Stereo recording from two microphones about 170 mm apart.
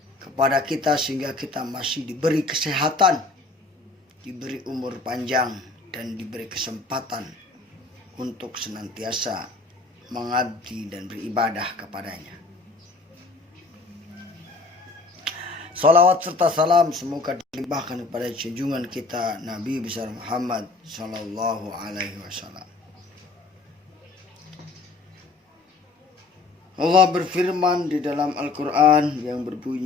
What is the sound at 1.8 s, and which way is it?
Speech, 5° right (ahead or behind).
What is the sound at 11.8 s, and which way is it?
Speech, 30° right (ahead or behind).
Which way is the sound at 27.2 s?
5° right (ahead or behind).